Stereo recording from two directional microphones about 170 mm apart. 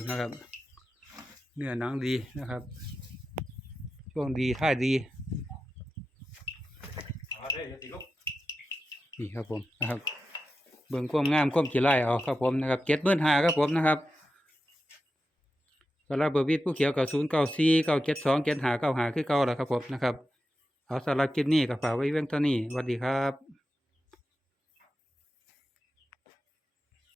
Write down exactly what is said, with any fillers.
นะครับเนื้อหนังดีนะครับช่วงดีท่าดีนี่ครับผมนะครับเบิ่งความงามความขี้ไล่เอาครับผมนะครับเจ็ดหมื่นห้าครับผมนะครับสำหรับเบอร์วิทย์ผู้เขียวกับศูนย์เก้าสี่เก้าเจ็ดสองเจ็ดห้าเก้าห้าคือเก้าแล้วครับผมนะครับเอาสำหรับคลิปนี้ก็ฝากไว้เพียงเท่านี้สวัสดีครับ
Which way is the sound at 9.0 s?
15° left (ahead or behind).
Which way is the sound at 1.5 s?
10° right (ahead or behind).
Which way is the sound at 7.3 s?
20° left (ahead or behind).